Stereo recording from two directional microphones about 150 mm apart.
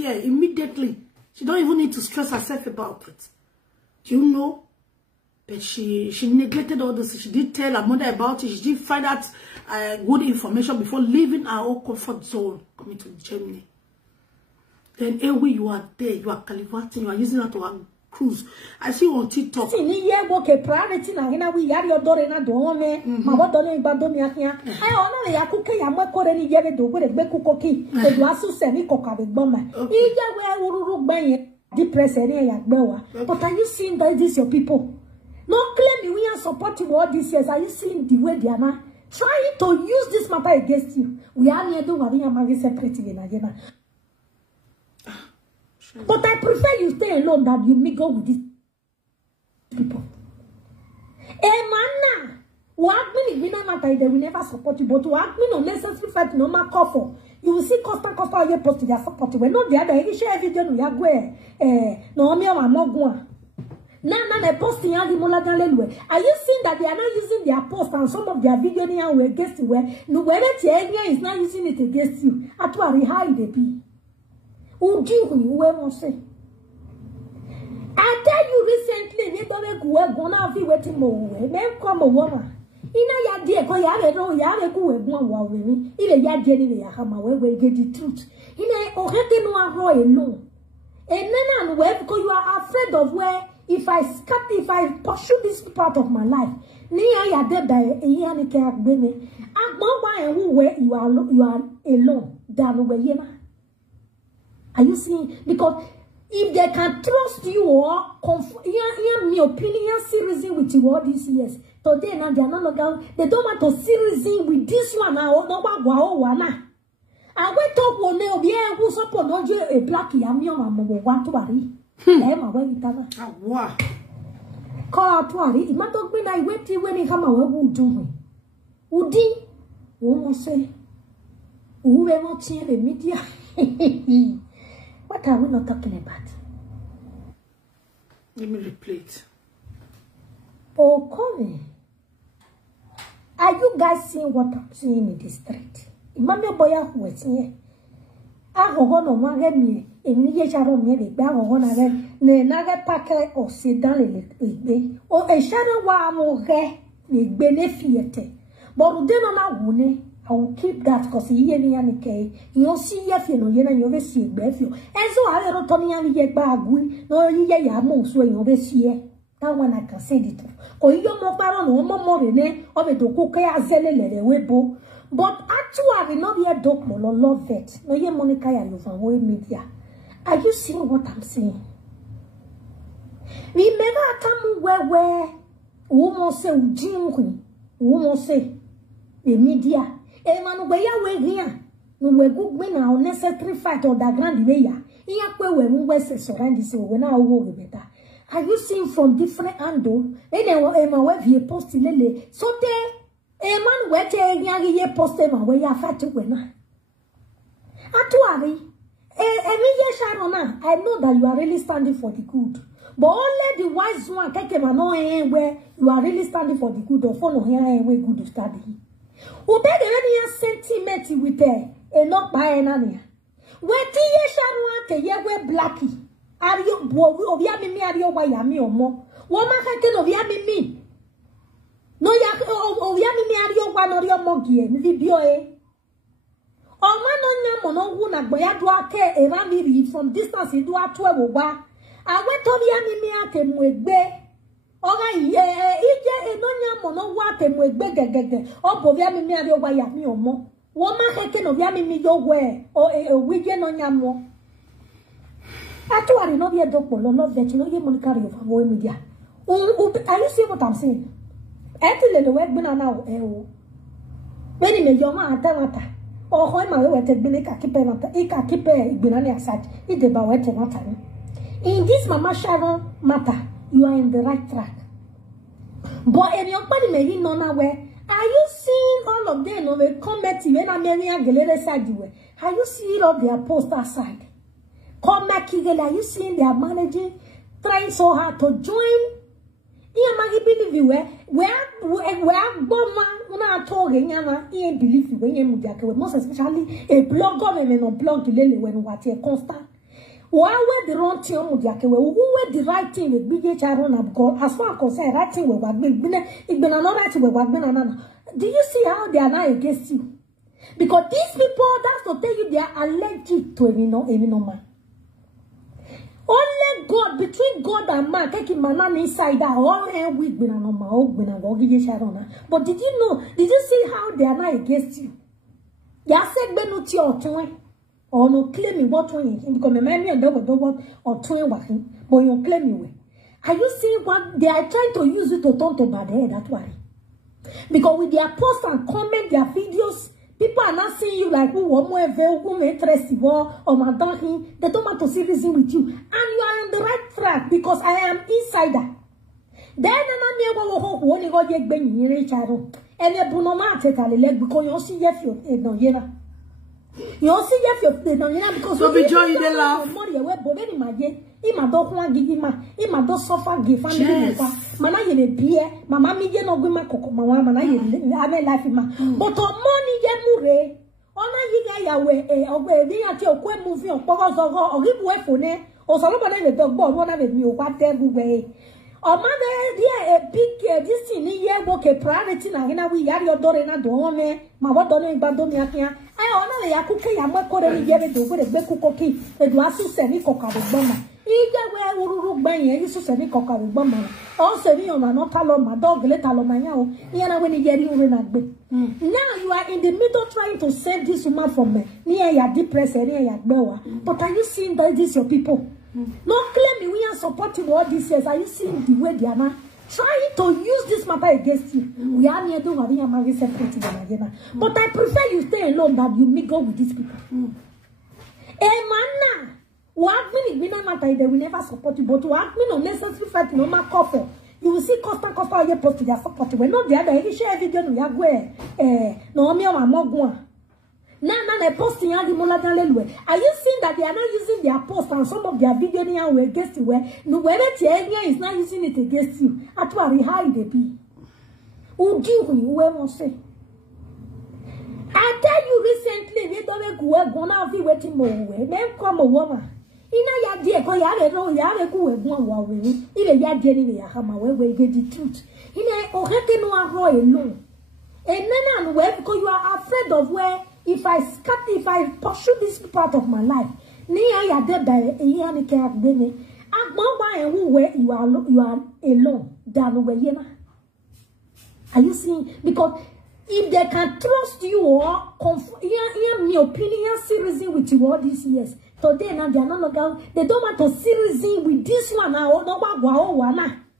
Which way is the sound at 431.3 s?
30° right (ahead or behind).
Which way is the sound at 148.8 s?
30° right (ahead or behind).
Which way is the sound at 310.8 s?
25° right (ahead or behind).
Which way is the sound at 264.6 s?
25° right (ahead or behind).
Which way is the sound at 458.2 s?
25° right (ahead or behind).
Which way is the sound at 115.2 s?
30° right (ahead or behind).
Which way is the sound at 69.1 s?
25° right (ahead or behind).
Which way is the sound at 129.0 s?
25° right (ahead or behind).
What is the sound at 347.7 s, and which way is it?
A woman's voice, 25° right (ahead or behind).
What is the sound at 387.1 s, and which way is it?
Speech, 40° right (ahead or behind).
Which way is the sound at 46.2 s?
25° right (ahead or behind).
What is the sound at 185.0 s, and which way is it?
A woman's voice, 25° right (ahead or behind).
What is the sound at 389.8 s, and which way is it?
Speech, 30° right (ahead or behind).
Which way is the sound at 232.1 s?
25° right (ahead or behind).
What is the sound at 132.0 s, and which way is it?
A child's voice, 25° right (ahead or behind).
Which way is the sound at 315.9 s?
25° right (ahead or behind).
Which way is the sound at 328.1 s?
25° right (ahead or behind).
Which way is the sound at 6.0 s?
10° right (ahead or behind).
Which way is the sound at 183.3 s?
25° right (ahead or behind).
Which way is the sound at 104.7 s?
25° right (ahead or behind).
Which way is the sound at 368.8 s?
25° right (ahead or behind).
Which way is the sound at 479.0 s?
35° right (ahead or behind).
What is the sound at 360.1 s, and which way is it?
A woman's voice, 30° right (ahead or behind).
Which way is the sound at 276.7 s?
25° right (ahead or behind).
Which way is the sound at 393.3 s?
35° right (ahead or behind).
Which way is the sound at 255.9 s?
30° right (ahead or behind).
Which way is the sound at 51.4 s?
30° right (ahead or behind).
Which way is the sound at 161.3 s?
25° right (ahead or behind).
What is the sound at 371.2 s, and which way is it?
A child's voice, 25° right (ahead or behind).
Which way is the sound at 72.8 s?
25° right (ahead or behind).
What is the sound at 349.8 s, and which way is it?
A woman's voice, 25° right (ahead or behind).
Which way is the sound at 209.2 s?
25° right (ahead or behind).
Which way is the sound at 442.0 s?
25° right (ahead or behind).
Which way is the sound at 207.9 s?
25° right (ahead or behind).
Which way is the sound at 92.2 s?
30° right (ahead or behind).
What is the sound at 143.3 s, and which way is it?
A woman's voice, 25° right (ahead or behind).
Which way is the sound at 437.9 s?
25° right (ahead or behind).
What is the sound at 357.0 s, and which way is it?
A woman's voice, 25° right (ahead or behind).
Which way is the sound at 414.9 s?
25° right (ahead or behind).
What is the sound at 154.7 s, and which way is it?
A woman's voice, 25° right (ahead or behind).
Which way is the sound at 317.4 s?
25° right (ahead or behind).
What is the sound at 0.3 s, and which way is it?
A woman's voice, 10° right (ahead or behind).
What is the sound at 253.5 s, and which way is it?
A woman's voice, 30° right (ahead or behind).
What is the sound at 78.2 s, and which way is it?
A woman's voice, 25° right (ahead or behind).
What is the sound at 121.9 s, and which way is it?
A woman's voice, 10° right (ahead or behind).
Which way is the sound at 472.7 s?
25° right (ahead or behind).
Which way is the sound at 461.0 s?
25° right (ahead or behind).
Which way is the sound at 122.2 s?
30° right (ahead or behind).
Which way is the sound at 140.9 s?
25° right (ahead or behind).